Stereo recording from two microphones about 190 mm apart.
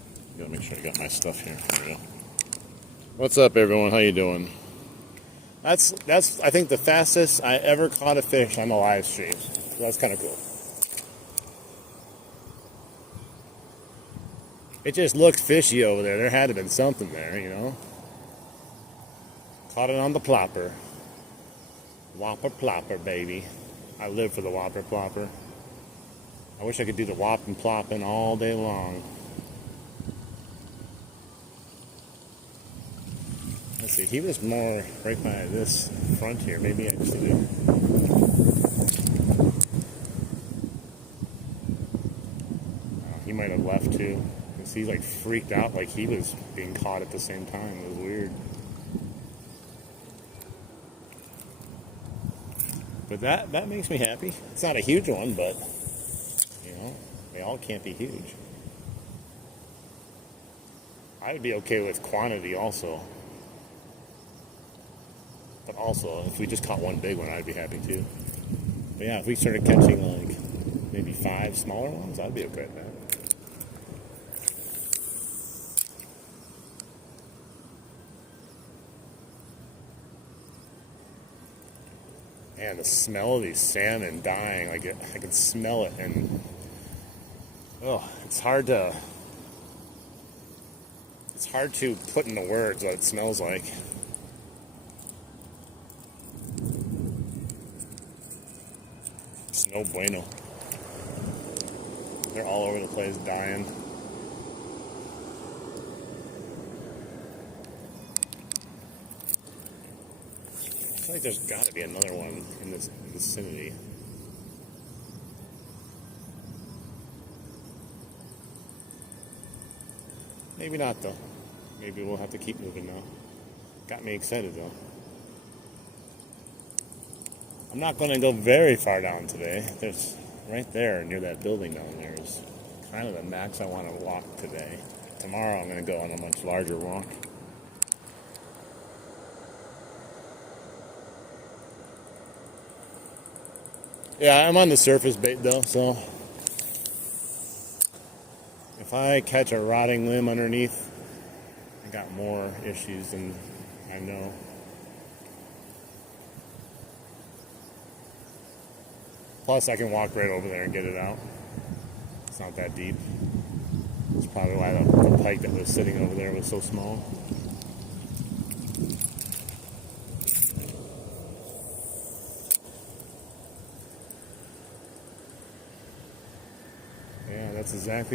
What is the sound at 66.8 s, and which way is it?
Speech, 45° left (ahead or behind).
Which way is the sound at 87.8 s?
40° left (ahead or behind).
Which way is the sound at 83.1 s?
45° left (ahead or behind).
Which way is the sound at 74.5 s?
50° right (ahead or behind).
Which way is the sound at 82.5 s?
40° left (ahead or behind).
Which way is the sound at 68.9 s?
40° left (ahead or behind).